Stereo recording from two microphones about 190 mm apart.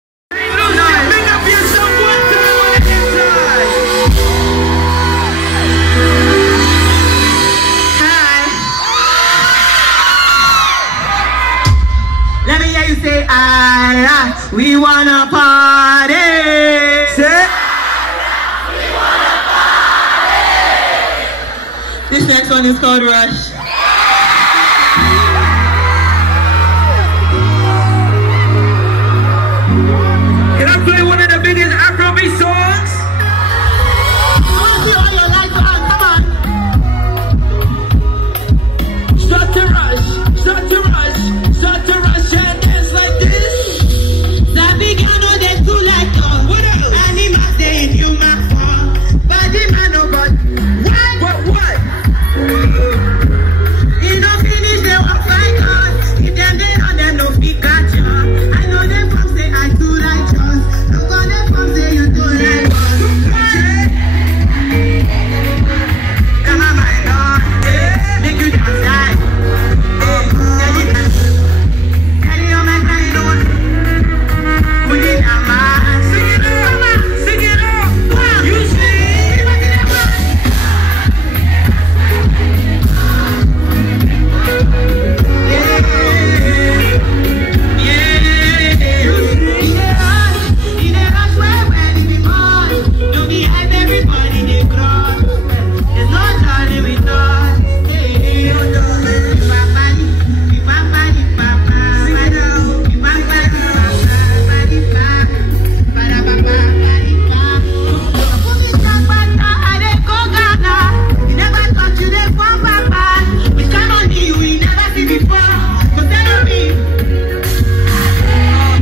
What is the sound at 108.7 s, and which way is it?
Music, 15° left (ahead or behind).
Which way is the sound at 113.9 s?
40° left (ahead or behind).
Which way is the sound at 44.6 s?
30° left (ahead or behind).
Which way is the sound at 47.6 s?
45° left (ahead or behind).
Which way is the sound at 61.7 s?
75° left (ahead or behind).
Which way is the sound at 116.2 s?
70° left (ahead or behind).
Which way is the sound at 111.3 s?
15° right (ahead or behind).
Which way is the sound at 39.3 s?
25° left (ahead or behind).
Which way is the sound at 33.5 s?
30° left (ahead or behind).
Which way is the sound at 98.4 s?
60° left (ahead or behind).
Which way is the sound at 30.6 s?
50° left (ahead or behind).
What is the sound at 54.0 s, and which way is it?
Music, 55° left (ahead or behind).